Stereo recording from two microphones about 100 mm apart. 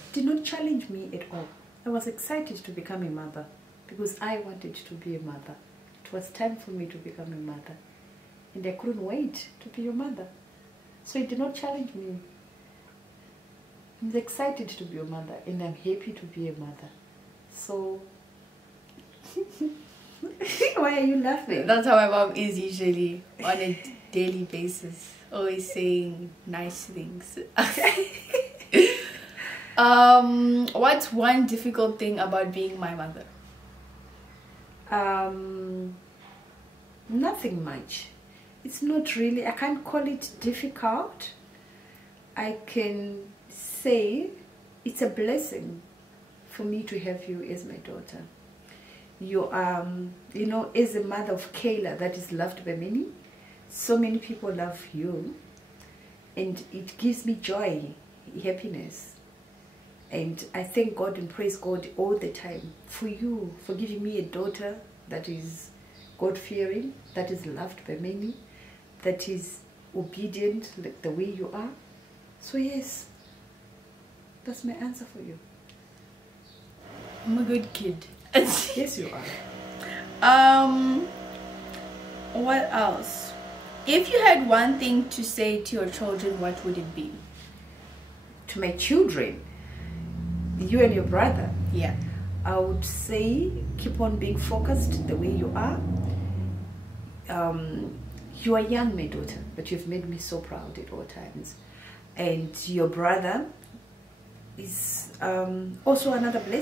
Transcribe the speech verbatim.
did not challenge me at all. I was excited to become a mother because I wanted to be a mother. It was time for me to become a mother. And I couldn't wait to be your mother. So it did not challenge me. I'm excited to be a mother and I'm happy to be a mother. So, why are you laughing? That's how my mom is usually on a daily basis. Always saying nice things. um, what's one difficult thing about being my mother? Um, nothing much. It's not really, I can't call it difficult. I can say it's a blessing for me to have you as my daughter. You, um, you know, as a mother of Kayla that is loved by many, so many people love you. And it gives me joy, happiness. And I thank God and praise God all the time for you, for giving me a daughter that is God-fearing, that is loved by many, that is obedient like the way you are. So yes, that's my answer for you. I'm a good kid. Yes, you are. Um, what else? If you had one thing to say to your children, what would it be? To my children? You and your brother? Yeah. I would say keep on being focused the way you are. Um, you are young, my daughter, but you've made me so proud at all times. And your brother is um, also another blessing.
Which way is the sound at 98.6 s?
20° left (ahead or behind).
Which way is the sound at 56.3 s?
20° left (ahead or behind).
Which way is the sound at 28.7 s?
5° right (ahead or behind).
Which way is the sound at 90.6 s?
20° left (ahead or behind).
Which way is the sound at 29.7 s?
5° right (ahead or behind).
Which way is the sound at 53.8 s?
20° left (ahead or behind).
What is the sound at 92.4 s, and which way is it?
A woman's voice, 20° left (ahead or behind).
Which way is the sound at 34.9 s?
20° left (ahead or behind).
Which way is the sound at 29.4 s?
15° left (ahead or behind).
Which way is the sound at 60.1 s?
20° left (ahead or behind).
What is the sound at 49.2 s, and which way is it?
Speech, 15° left (ahead or behind).